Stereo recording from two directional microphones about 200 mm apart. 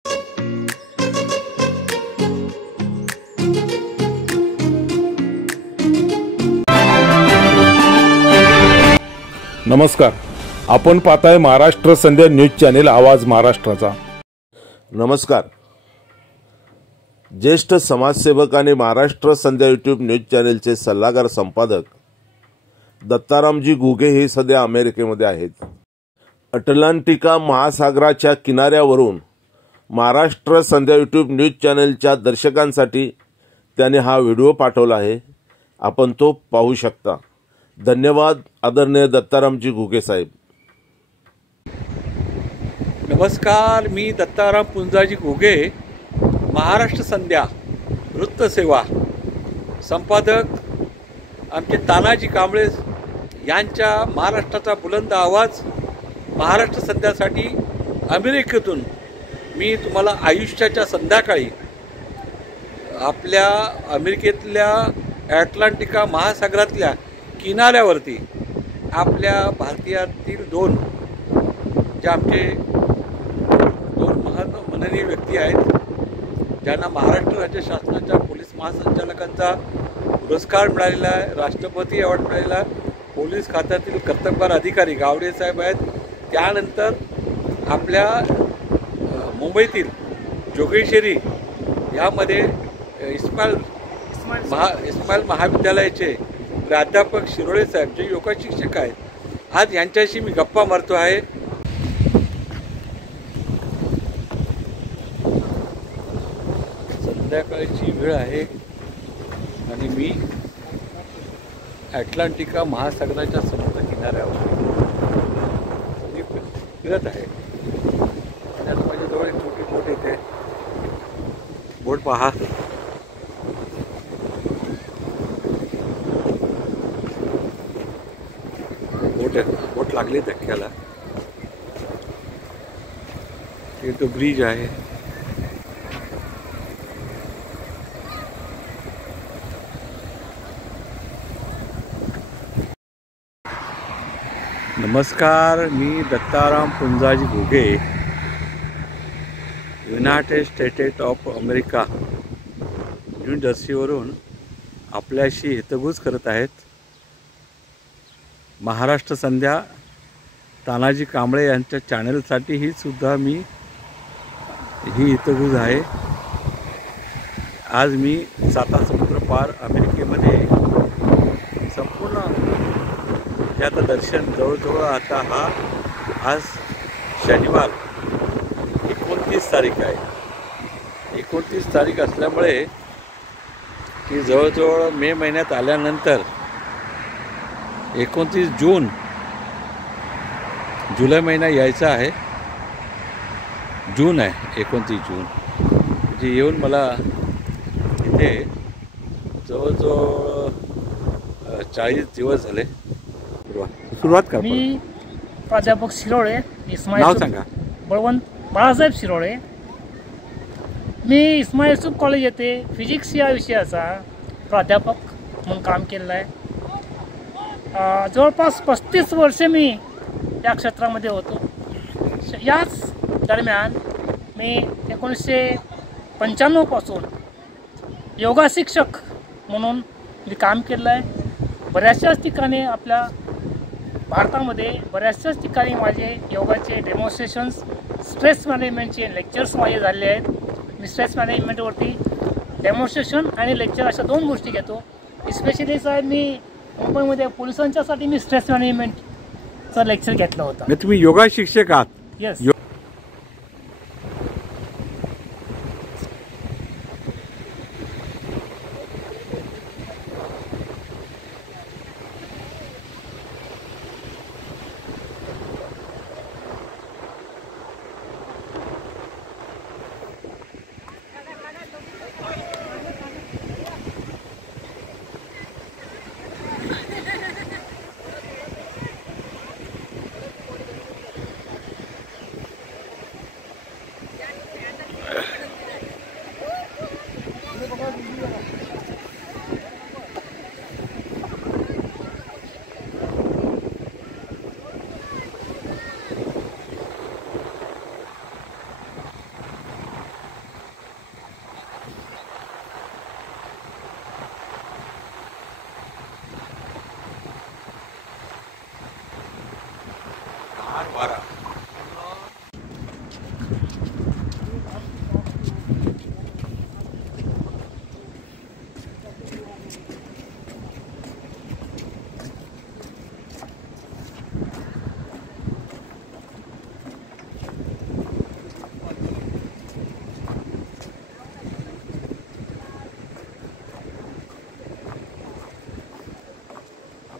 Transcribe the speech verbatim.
नमस्कार, आपण पाहताय महाराष्ट्र संध्या न्यूज चॅनेल आवाज महाराष्ट्राचा। नमस्कार, ज्येष्ठ समाजसेवक आणि महाराष्ट्र संध्या यूट्यूब न्यूज चॅनेलचे सल्लागार संपादक दत्तारामजी घुगे हे सध्या अमेरिकेमध्ये आहेत। अटलांटिका महासागराच्या किनाऱ्यावरून महाराष्ट्र संध्या यूट्यूब न्यूज चॅनेलच्या दर्शकांसाठी त्यांनी हा व्हिडिओ पाठवला आहे, आपण तो पाहू शकता। धन्यवाद आदरणीय दत्तारामजी घुगे साहेब। नमस्कार, मी दत्ताराम पुंजाजी घुगे, महाराष्ट्र संध्या वृत्तसेवा संपादक आमचे तानाजी कांबळे यांच्या महाराष्ट्राचा बुलंद आवाज महाराष्ट्र संध्यासाठी अमेरिकेतून मी तुम्हाला आयुष्याच्या संध्याकाळी आपल्या अमेरिकेतल्या अटलांटिका महासागरातल्या किनाऱ्यावरती आपल्या भारतीयातील दोन जे आमचे दोन महान माननीय व्यक्ती आहेत, ज्यांना महाराष्ट्र राज्य शासनाच्या पोलीस महासंचालकांचा पुरस्कार मिळालेला आहे, राष्ट्रपती अवॉर्ड मिळालेला आहे, पोलीस खात्यातील कर्तबगार अधिकारी गावडे साहेब आहेत, त्यानंतर आपल्या मुंबईतील जोगेश्वरी यामध्ये इस्माईल महा इस्माईल महाविद्यालयाचे प्राध्यापक शिरोळे साहेब जे योगा शिक्षक आहेत, आज यांच्याशी मी गप्पा मारतो आहे। संध्याकाळची वेळ आहे आणि मी अटलांटिका महासागराच्या समुद्र किनाऱ्यावर फिरत आहे। त्यात माझ्याजवळ एक छोटे छोटे इथे बोट पहा, बोट बोट लागली धक्क्याला। हे तो ब्रिज आहे, नमस्कार, मी Dattaram Punjaji Ghuge, United states of America new जर्सीवरून आपल्याशी हितगुज करत आहेत। महाराष्ट्र संध्या तानाजी कांबळे यांच्या चॅनलसाठी ही सुद्धा मी ही हितगुज आहे। आज मी साता समुद्र पार अमेरिकेमध्ये संपूर्ण त्याचं दर्शन जवळजवळ आता हा आज शनिवार एकोणतीस तारीख आहे। एकोणतीस तारीख असल्यामुळे की जवळजवळ मे महिन्यात आल्यानंतर एकोणतीस जून जुलै महिना यायचा आहे. जून आहे, एकोणतीस जून. म्हणजे येऊन मला इथे जवळजवळ चाळीस दिवस झाले. सुरुवात कर. मी प्राध्यापक शिरोळे, नाव सांगा. बळवंत बाळासाहेब शिरोळे. मी इस्माईल युसूफ कॉलेज येथे फिजिक्स या विषयाचा प्राध्यापक म्हणून काम केलेलं आहे. जवळपास पस्तीस वर्षे मी या क्षेत्रामध्ये होतो. याच दरम्यान मी एकोणीसशे पंच्याण्णवपासून योगा शिक्षक म्हणून मी काम केलं आहे. बऱ्याचशाच ठिकाणी आपल्या भारतामध्ये बऱ्याचशाच ठिकाणी माझे योगाचे डेमॉन्स्ट्रेशन्स, स्ट्रेस मॅनेजमेंटचे लेक्चर्स माझे झाले आहेत. मी स्ट्रेस मॅनेजमेंटवरती डेमॉन्स्ट्रेशन आणि लेक्चर अशा दोन गोष्टी घेतो. स्पेशली साहेब मी मुंबईमध्ये पोलिसांच्यासाठी मी स्ट्रेस मॅनेजमेंटचं लेक्चर घेतलं होतं. तुम्ही योगा शिक्षक आहात? येस. बारा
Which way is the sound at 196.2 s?
Centre (ahead or behind).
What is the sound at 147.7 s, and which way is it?
Boat, 55° left (ahead or behind).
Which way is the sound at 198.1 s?
Centre (ahead or behind).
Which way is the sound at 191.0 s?
5° right (ahead or behind).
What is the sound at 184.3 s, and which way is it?
Speech, 5° right (ahead or behind).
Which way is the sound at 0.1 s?
Centre (ahead or behind).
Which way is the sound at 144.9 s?
15° left (ahead or behind).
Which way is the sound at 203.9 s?
10° left (ahead or behind).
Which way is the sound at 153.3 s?
10° left (ahead or behind).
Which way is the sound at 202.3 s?
Centre (ahead or behind).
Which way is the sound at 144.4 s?
55° left (ahead or behind).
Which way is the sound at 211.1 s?
5° left (ahead or behind).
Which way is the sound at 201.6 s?
Centre (ahead or behind).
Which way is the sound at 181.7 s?
Centre (ahead or behind).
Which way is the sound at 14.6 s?
10° left (ahead or behind).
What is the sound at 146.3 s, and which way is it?
Speech, 10° left (ahead or behind).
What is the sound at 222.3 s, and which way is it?
Speech, centre (ahead or behind).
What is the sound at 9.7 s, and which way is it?
A man's voice, 35° right (ahead or behind).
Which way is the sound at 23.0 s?
15° left (ahead or behind).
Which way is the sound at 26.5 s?
10° left (ahead or behind).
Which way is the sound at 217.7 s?
5° right (ahead or behind).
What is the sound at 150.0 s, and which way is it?
Speech, 10° left (ahead or behind).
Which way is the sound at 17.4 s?
10° left (ahead or behind).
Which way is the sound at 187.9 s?
Centre (ahead or behind).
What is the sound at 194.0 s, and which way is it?
Speech, centre (ahead or behind).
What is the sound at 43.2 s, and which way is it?
Speech, centre (ahead or behind).